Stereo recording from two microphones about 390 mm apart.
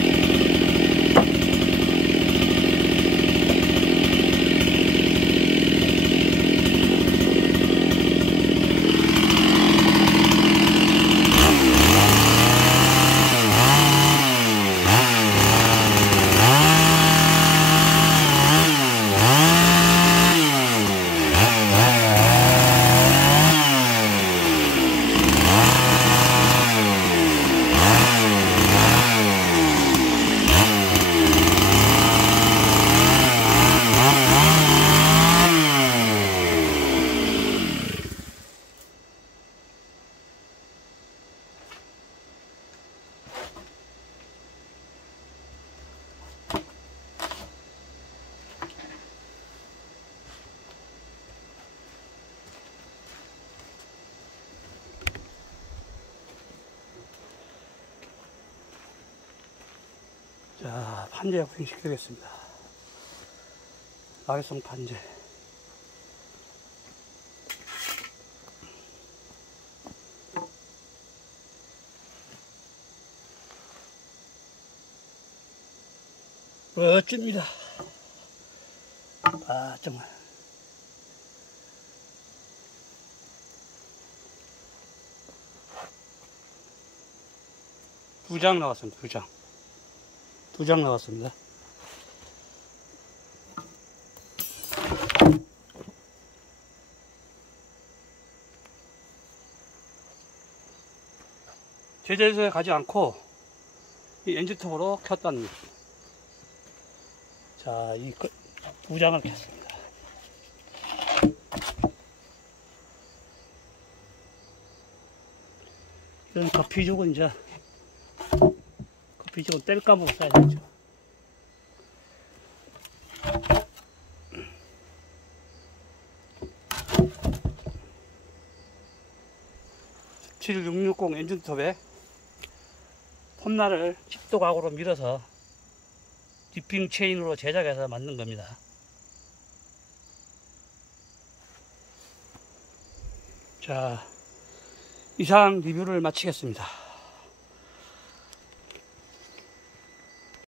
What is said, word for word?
자, 판재 약품 시키겠습니다. 아래성 판재. 멋집니다. 아, 정말. 두 장 나왔습니다. 두 장. 두 장 나왔습니다. 제자리소에 가지 않고 이 엔진톱으로 켰다는 거죠. 자, 이 두 장을 켰습니다. 이런 거피죽은 이제 거피죽은 뗄감으로 써야 되죠. 칠육육공 엔진톱에 폼날을 십 도 각으로 밀어서 디핑 체인으로 제작해서 만든 겁니다. 자, 이상 리뷰를 마치겠습니다.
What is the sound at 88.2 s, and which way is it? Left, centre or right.
Speech, centre.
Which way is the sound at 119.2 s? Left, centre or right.
Left.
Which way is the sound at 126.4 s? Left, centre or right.
Centre.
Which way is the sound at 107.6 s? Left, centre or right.
Centre.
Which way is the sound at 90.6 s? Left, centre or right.
Centre.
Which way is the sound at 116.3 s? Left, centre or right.
Left.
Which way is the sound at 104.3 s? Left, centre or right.
Centre.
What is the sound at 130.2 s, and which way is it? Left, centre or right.
Speech, centre.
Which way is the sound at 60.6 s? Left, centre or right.
Centre.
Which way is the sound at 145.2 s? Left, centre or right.
Centre.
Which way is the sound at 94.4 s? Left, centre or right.
Centre.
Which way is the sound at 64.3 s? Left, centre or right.
Centre.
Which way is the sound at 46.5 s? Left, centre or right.
Centre.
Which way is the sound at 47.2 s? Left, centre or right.
Centre.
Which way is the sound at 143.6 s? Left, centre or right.
Centre.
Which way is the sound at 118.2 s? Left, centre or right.
Centre.